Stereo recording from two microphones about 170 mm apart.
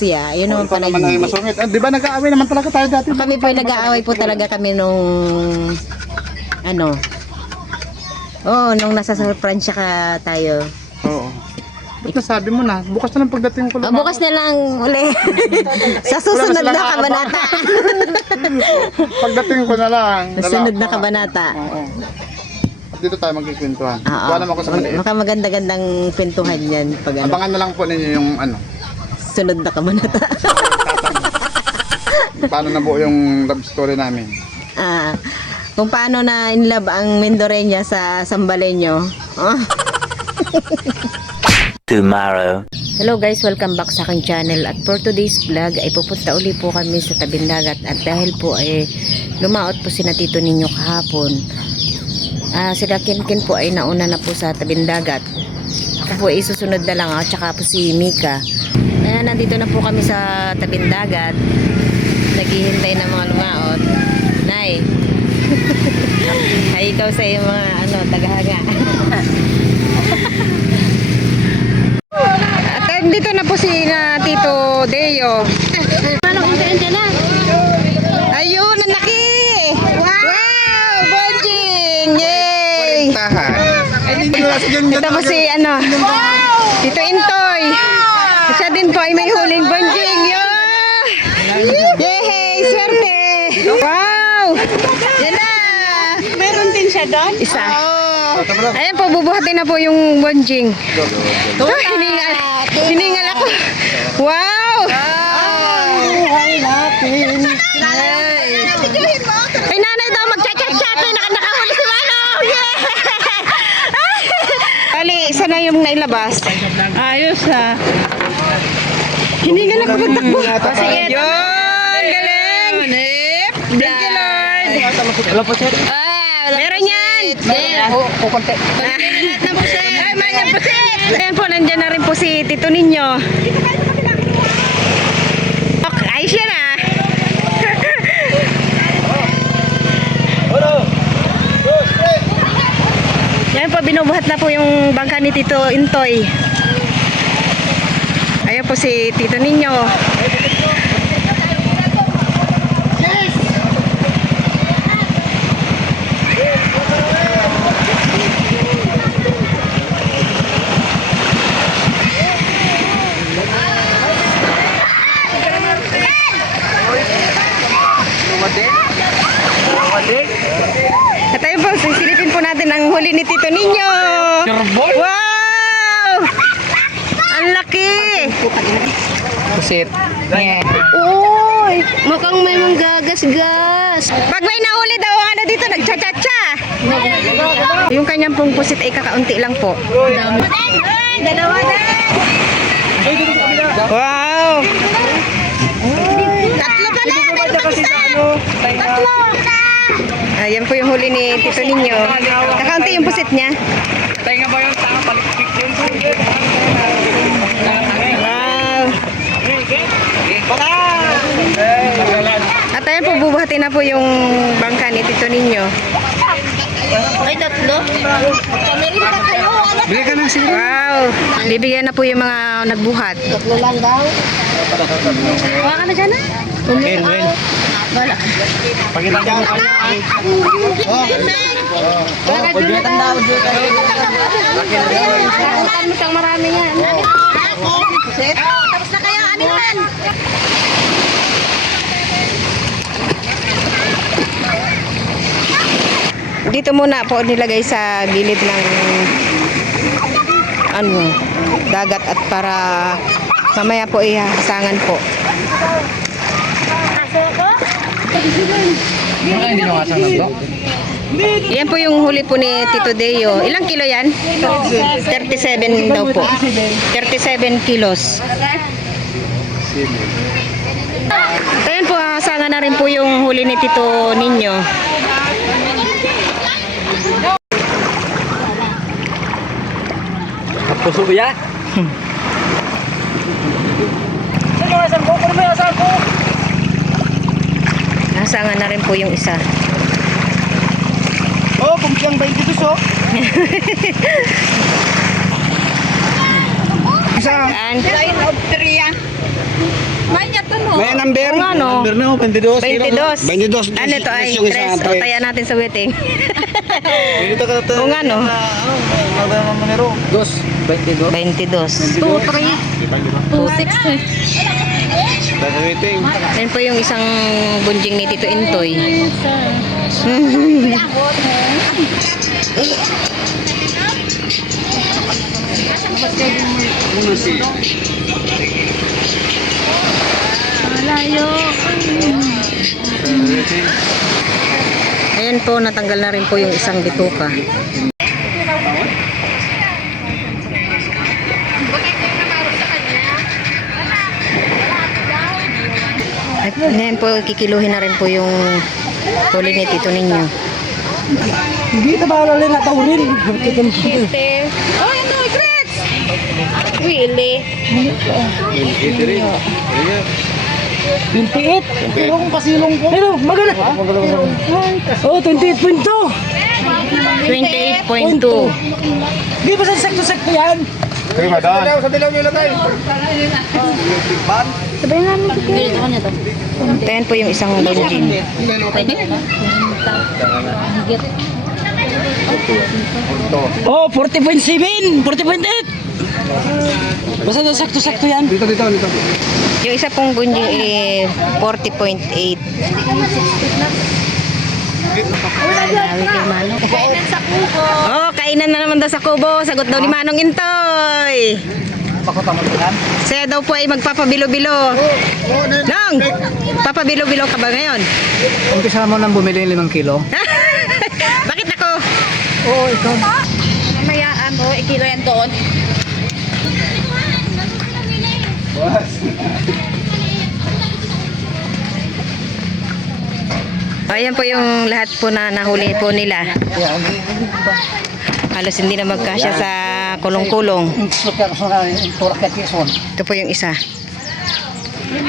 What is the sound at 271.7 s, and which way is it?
A man's voice, 5° left (ahead or behind).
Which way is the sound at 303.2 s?
50° right (ahead or behind).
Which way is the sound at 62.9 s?
30° left (ahead or behind).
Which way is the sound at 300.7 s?
30° right (ahead or behind).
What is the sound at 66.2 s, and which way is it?
Speech, 30° left (ahead or behind).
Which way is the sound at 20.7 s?
25° left (ahead or behind).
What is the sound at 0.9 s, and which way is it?
Speech, 5° right (ahead or behind).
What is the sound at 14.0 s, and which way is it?
Speech, 25° left (ahead or behind).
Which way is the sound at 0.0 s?
25° left (ahead or behind).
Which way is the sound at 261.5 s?
Centre (ahead or behind).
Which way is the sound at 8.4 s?
20° left (ahead or behind).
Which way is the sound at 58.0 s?
15° right (ahead or behind).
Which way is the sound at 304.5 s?
15° right (ahead or behind).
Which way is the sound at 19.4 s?
5° right (ahead or behind).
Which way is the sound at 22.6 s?
10° right (ahead or behind).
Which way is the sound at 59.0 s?
25° left (ahead or behind).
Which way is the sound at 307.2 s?
25° right (ahead or behind).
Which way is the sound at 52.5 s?
Centre (ahead or behind).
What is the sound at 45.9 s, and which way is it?
Speech, 5° left (ahead or behind).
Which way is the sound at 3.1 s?
25° left (ahead or behind).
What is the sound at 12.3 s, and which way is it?
Speech, 5° right (ahead or behind).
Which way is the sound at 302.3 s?
65° right (ahead or behind).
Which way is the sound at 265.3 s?
5° right (ahead or behind).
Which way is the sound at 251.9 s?
Centre (ahead or behind).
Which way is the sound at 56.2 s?
Centre (ahead or behind).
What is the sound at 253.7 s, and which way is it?
Speech, centre (ahead or behind).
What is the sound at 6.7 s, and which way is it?
Speech, 25° left (ahead or behind).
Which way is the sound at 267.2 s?
Centre (ahead or behind).